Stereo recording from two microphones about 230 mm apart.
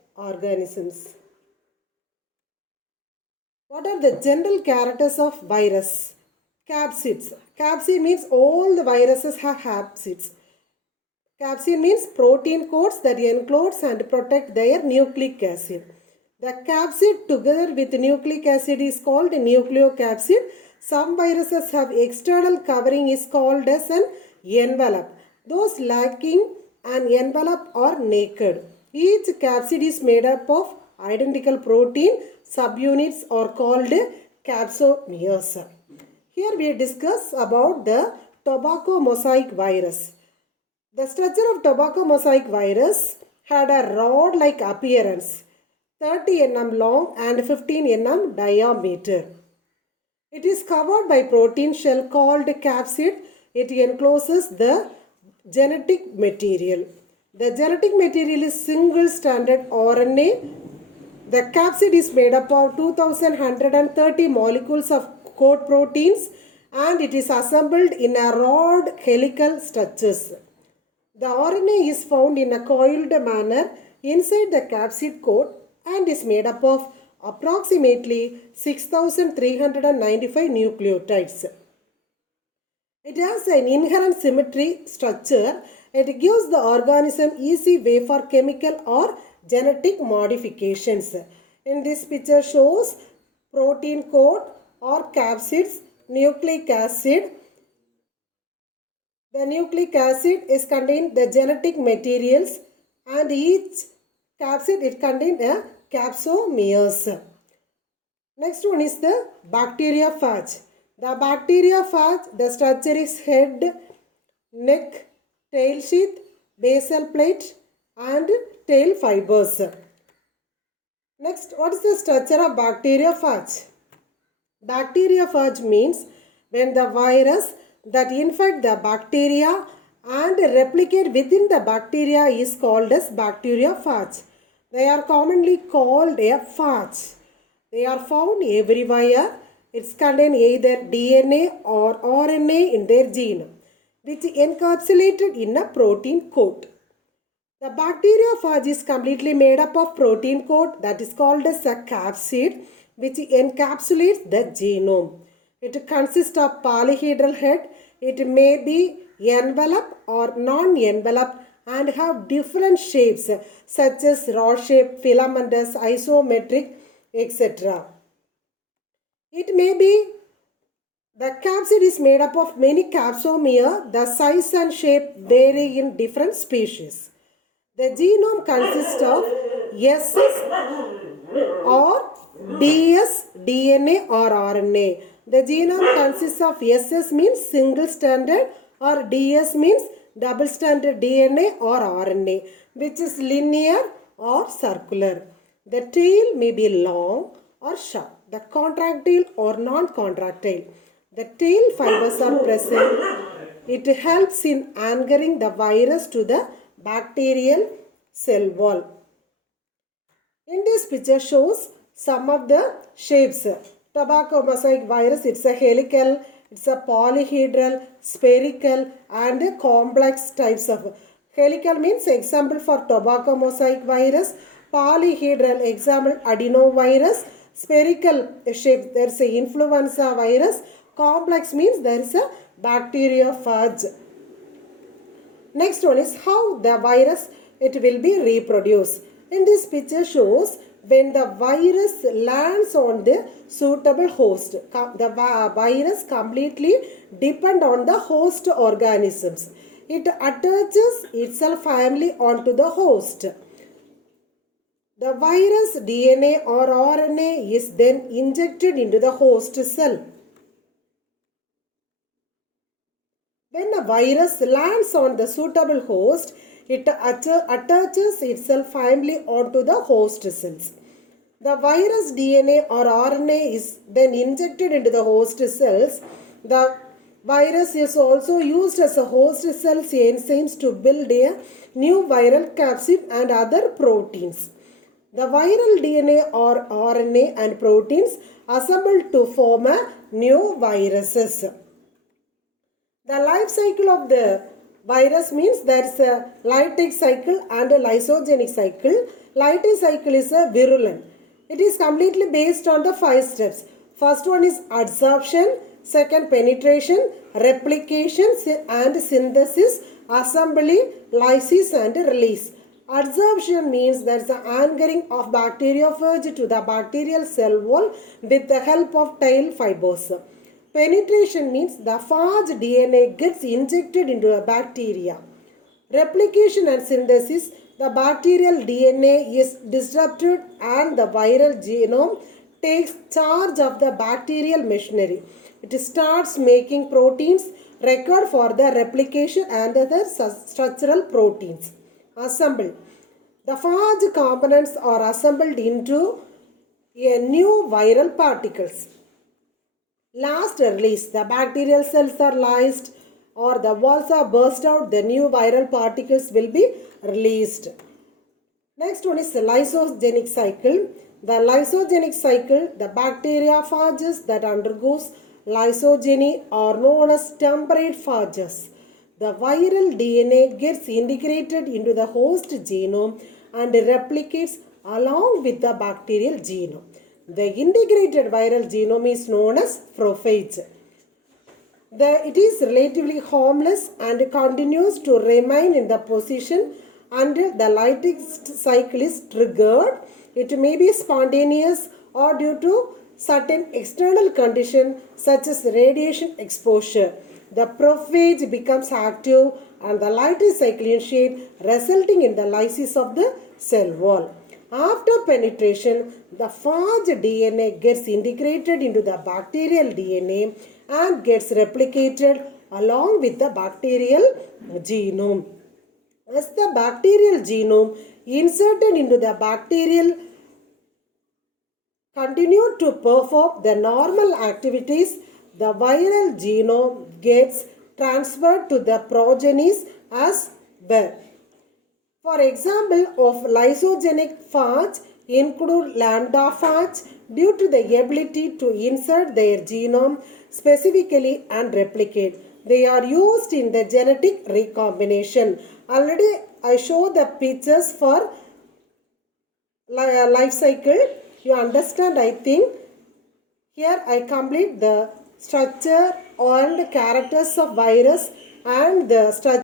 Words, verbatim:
organisms. What are the general characters of virus? Capsids. Capsid means all the viruses have capsids. Capsid means protein coats that enclose and protect their nucleic acid. The capsid together with nucleic acid is called nucleocapsid. Some viruses have external covering is called as an envelope. Those lacking an envelope are naked. Each capsid is made up of identical protein. Subunits are called capsomeres. Here we discuss about the tobacco mosaic virus. The structure of tobacco mosaic virus had a rod-like appearance, thirty centimeters long and fifteen centimeters diameter. It is covered by protein shell called capsid. It encloses the genetic material. The genetic material is single-stranded R N A. The capsid is made up of two thousand one hundred thirty molecules of coat proteins and it is assembled in a rod helical structures. The R N A is found in a coiled manner inside the capsid coat and is made up of approximately six thousand three hundred ninety-five nucleotides. It has an inherent symmetry structure. It gives the organism easy way for chemical or genetic modifications. In this picture shows protein coat or capsids, nucleic acid. The nucleic acid is contained the genetic materials and each capsid it contains a capsomeres. Next one is the bacteriophage. The bacteriophage, the structure is head, neck, tail sheath, basal plate and tail fibers. Next, what is the structure of bacteriophage? Bacteriophage means when the virus that infect the bacteria and replicate within the bacteria is called as bacteriophage. They are commonly called a phage. They are found everywhere. It's contain either D N A or R N A in their gene, which encapsulated in a protein coat. The bacteriophage is completely made up of protein coat that is called as a capsid, which encapsulates the genome. It consists of polyhedral head. It may be envelope or non-envelope and have different shapes such as rod shape, filamentous, isometric, et cetera. It may be the capsid is made up of many capsomeres. The size and shape vary in different species. The genome consists of S S or D S, D N A or R N A. The genome consists of S S means single stranded or D S means double stranded D N A or R N A, which is linear or circular. The tail may be long or short, the contractile or non-contractile. The tail fibers are present. It helps in anchoring the virus to the bacterial cell wall. In this picture shows some of the shapes. Tobacco mosaic virus, it's a helical, it's a polyhedral, spherical and complex types of. Helical means example for tobacco mosaic virus. Polyhedral example adenovirus. Spherical shape, there is a influenza virus. Complex means there is a bacteriophage. Next one is how the virus it will be reproduced. In this picture shows when the virus lands on the suitable host. The virus completely depend on the host organisms. It attaches itself family onto the host. The virus D N A or R N A is then injected into the host cell. When a virus lands on the suitable host, it attaches itself family onto the host cells. The virus D N A or R N A is then injected into the host cells. The virus is also used as a host cell's enzymes to build a new viral capsid and other proteins. The viral D N A or R N A and proteins assemble to form a new viruses. The life cycle of the virus means there is a lytic cycle and a lysogenic cycle. Lytic cycle is a virulent. It is completely based on the five steps. First one is adsorption, second penetration, replication and synthesis, assembly, lysis and release. Adsorption means there is the anchoring of bacteriophage to the bacterial cell wall with the help of tail fibers. Penetration means the phage D N A gets injected into a bacteria. Replication and synthesis, the bacterial D N A is disrupted and the viral genome takes charge of the bacterial machinery. It starts making proteins required for the replication and other structural proteins. Assemble. The phage components are assembled into a new viral particles. Last release. The bacterial cells are lysed or the walls are burst out. The new viral particles will be released. Next one is the lysogenic cycle. The lysogenic cycle, the bacteriophages that undergoes lysogeny are known as temperate phages. The viral D N A gets integrated into the host genome and replicates along with the bacterial genome. The integrated viral genome is known as prophage. The, it is relatively harmless and continues to remain in the position until the lytic cycle is triggered. It may be spontaneous or due to certain external conditions such as radiation exposure. The prophage becomes active and the lytic cycle initiates, resulting in the lysis of the cell wall. After penetration, the phage D N A gets integrated into the bacterial D N A and gets replicated along with the bacterial genome. As the bacterial genome inserted into the bacterial continue to perform the normal activities, the viral genome gets transferred to the progenies as well. For example of lysogenic phage include lambda phage due to the ability to insert their genome specifically and replicate. They are used in the genetic recombination. Already I show the pictures for life cycle. You understand, I think. Here I complete the structure and characters of virus and the structure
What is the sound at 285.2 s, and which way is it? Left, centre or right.
Speech, left.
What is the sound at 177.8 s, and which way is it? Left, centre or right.
Speech, left.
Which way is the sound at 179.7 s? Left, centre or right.
Left.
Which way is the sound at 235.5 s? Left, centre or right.
Left.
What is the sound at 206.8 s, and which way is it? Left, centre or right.
Speech, left.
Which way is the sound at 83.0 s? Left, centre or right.
Left.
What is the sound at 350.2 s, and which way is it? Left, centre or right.
Speech, left.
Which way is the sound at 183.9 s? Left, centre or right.
Left.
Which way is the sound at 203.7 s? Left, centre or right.
Left.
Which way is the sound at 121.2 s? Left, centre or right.
Left.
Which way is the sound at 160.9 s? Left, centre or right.
Left.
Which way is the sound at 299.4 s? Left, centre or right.
Left.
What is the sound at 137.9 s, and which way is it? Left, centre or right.
A woman's voice, left.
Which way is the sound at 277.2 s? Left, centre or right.
Left.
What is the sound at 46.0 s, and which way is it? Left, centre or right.
A woman's voice, left.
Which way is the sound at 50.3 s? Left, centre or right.
Left.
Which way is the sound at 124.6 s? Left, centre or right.
Left.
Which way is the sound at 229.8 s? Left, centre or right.
Left.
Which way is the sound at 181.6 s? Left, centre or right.
Left.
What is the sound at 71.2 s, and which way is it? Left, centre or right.
A woman's voice, left.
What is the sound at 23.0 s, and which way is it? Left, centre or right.
A woman's voice, left.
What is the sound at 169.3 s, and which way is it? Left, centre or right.
Speech, left.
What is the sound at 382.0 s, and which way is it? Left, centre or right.
A woman's voice, left.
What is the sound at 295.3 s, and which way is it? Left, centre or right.
Speech, left.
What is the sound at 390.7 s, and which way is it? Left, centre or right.
A woman's voice, left.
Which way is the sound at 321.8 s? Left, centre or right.
Left.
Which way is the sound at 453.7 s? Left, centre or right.
Left.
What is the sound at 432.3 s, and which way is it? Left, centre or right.
A woman's voice, left.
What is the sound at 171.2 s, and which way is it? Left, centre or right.
Speech, left.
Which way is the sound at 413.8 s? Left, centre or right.
Left.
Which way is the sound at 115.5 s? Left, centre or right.
Left.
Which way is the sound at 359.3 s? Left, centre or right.
Left.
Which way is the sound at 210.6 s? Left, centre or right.
Left.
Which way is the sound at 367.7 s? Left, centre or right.
Left.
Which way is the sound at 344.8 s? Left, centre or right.
Left.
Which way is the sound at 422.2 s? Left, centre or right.
Left.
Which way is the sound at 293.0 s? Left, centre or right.
Left.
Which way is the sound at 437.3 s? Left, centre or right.
Left.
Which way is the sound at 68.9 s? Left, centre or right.
Left.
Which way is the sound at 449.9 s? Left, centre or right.
Left.